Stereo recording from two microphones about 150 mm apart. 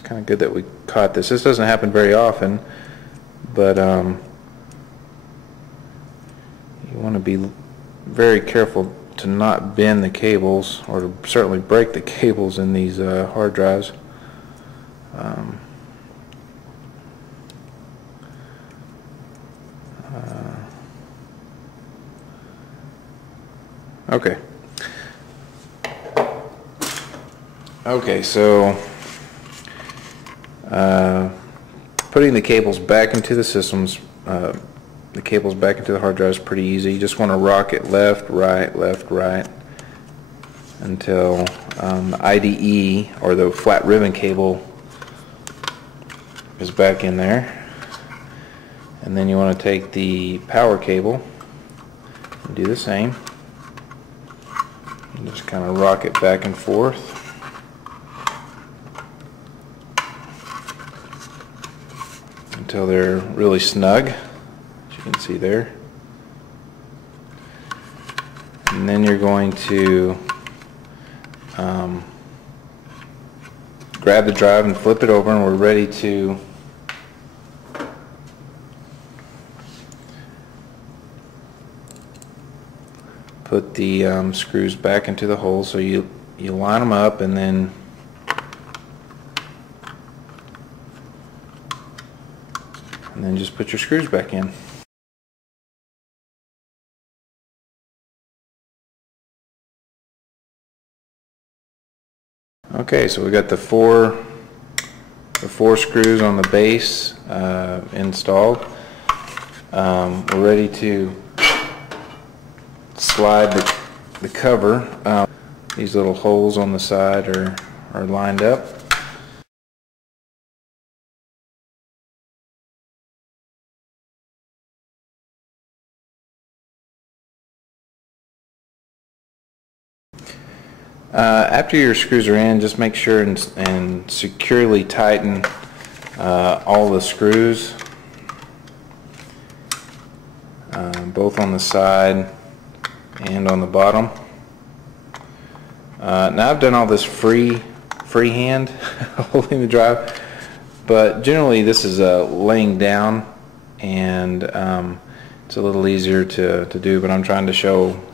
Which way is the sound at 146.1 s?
10° left (ahead or behind).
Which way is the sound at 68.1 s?
Centre (ahead or behind).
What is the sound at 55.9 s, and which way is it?
Rub, centre (ahead or behind).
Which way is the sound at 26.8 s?
Centre (ahead or behind).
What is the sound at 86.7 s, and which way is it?
Speech, 20° left (ahead or behind).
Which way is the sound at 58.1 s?
Centre (ahead or behind).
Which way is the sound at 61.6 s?
Centre (ahead or behind).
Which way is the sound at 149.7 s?
15° left (ahead or behind).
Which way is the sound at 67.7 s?
Centre (ahead or behind).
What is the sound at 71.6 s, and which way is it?
Speech, 25° left (ahead or behind).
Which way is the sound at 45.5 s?
Centre (ahead or behind).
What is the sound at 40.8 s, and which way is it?
Speech, 5° left (ahead or behind).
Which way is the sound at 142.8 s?
Centre (ahead or behind).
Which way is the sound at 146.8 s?
Centre (ahead or behind).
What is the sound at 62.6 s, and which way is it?
Speech, 10° left (ahead or behind).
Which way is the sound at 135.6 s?
Centre (ahead or behind).